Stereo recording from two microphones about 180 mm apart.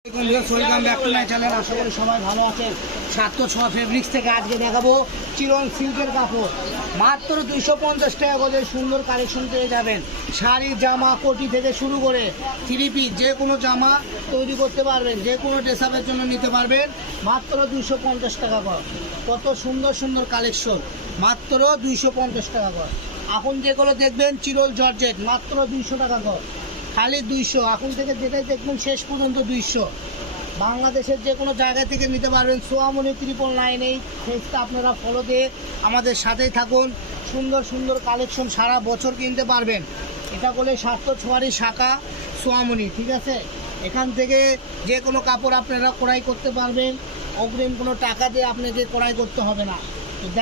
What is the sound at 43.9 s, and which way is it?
Speech, 55° right (ahead or behind).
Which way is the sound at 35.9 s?
70° right (ahead or behind).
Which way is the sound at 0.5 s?
60° right (ahead or behind).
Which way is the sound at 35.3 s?
50° right (ahead or behind).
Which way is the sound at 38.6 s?
60° right (ahead or behind).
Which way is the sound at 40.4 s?
35° right (ahead or behind).